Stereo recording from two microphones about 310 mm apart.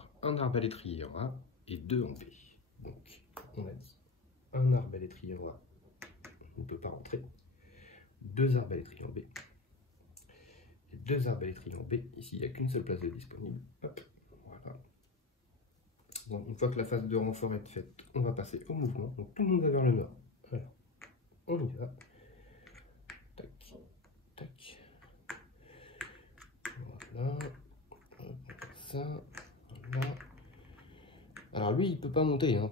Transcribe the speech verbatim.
un arbalétrier en A et deux en B. Donc, on a dit un arbalétrier en A, on ne peut pas rentrer. Deux arbalétriers en B. Et deux arbalétriers en B. Ici, il n'y a qu'une seule place de disponible. Hop, voilà. Bon, une fois que la phase de renfort est faite, on va passer au mouvement. Donc, tout le monde va vers le nord. Alors, on y va. Tac, tac. Voilà. Ça. Voilà. Alors, lui, il ne peut pas monter, hein.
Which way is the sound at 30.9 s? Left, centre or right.
Centre.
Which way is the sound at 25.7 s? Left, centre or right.
Centre.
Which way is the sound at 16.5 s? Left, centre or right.
Left.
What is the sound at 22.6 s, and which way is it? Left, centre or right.
Finger snapping, centre.